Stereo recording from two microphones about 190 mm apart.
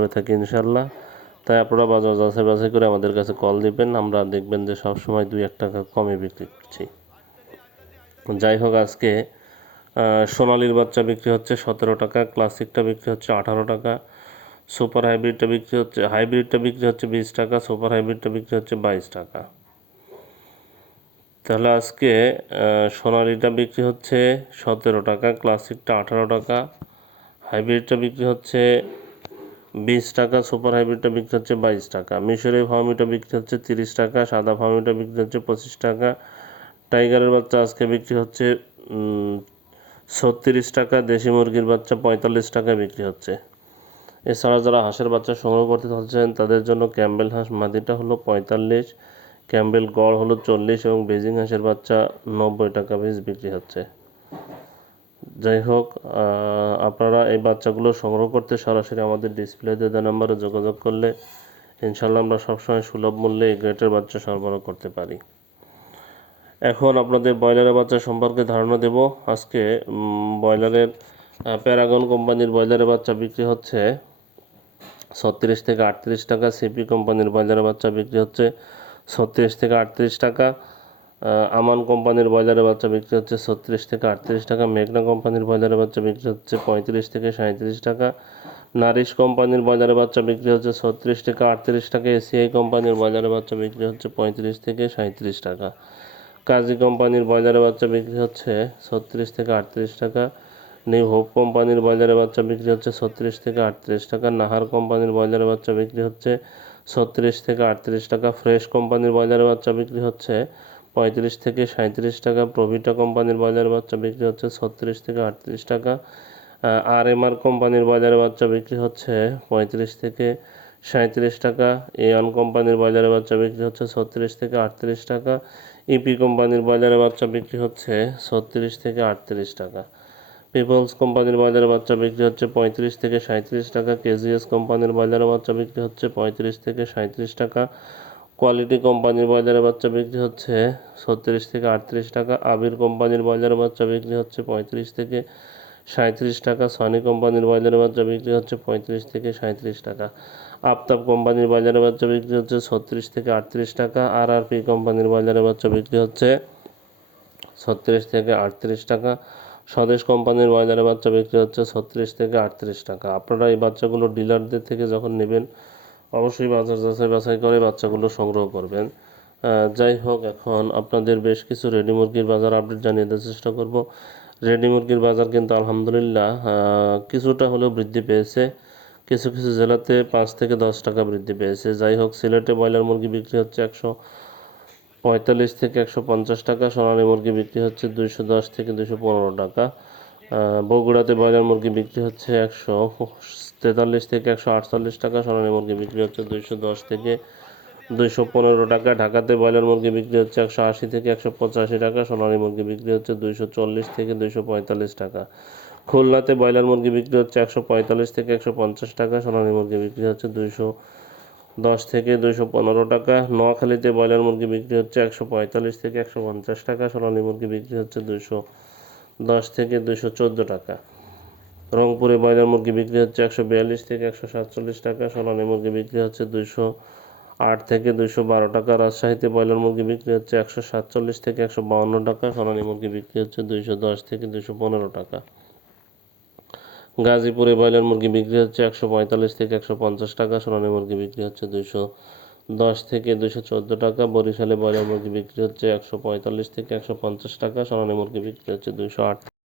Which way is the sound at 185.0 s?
50° right (ahead or behind).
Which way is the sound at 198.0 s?
55° right (ahead or behind).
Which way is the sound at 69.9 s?
25° right (ahead or behind).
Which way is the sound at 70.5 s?
35° right (ahead or behind).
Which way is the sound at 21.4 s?
45° right (ahead or behind).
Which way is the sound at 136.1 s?
50° right (ahead or behind).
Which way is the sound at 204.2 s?
50° right (ahead or behind).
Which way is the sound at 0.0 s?
55° right (ahead or behind).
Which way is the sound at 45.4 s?
45° right (ahead or behind).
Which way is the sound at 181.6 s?
60° right (ahead or behind).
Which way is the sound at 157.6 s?
50° right (ahead or behind).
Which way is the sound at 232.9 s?
40° right (ahead or behind).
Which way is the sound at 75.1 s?
50° right (ahead or behind).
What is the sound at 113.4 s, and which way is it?
Speech, 55° right (ahead or behind).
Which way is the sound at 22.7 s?
40° right (ahead or behind).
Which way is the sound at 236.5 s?
55° right (ahead or behind).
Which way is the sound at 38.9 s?
30° right (ahead or behind).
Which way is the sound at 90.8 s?
45° right (ahead or behind).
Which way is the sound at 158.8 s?
55° right (ahead or behind).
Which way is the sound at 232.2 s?
40° right (ahead or behind).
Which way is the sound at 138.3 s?
45° right (ahead or behind).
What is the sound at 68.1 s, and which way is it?
Speech, 35° right (ahead or behind).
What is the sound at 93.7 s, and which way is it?
Speech, 50° right (ahead or behind).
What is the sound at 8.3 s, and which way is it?
Speech, 50° right (ahead or behind).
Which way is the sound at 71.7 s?
45° right (ahead or behind).